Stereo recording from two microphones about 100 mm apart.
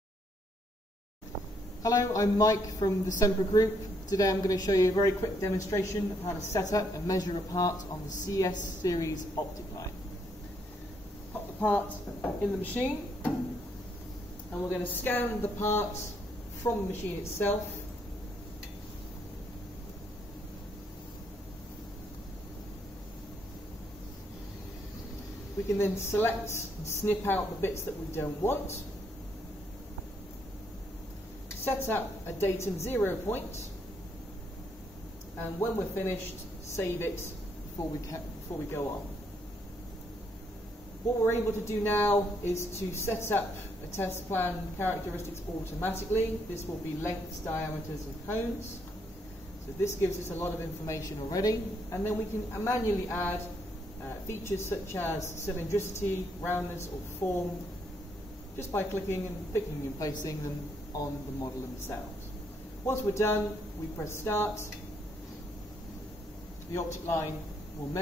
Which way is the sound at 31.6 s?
25° left (ahead or behind).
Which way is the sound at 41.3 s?
25° left (ahead or behind).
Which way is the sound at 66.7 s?
25° left (ahead or behind).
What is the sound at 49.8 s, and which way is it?
Speech, 30° left (ahead or behind).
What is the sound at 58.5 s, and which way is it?
Speech, 25° left (ahead or behind).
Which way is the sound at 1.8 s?
35° left (ahead or behind).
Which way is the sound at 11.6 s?
15° left (ahead or behind).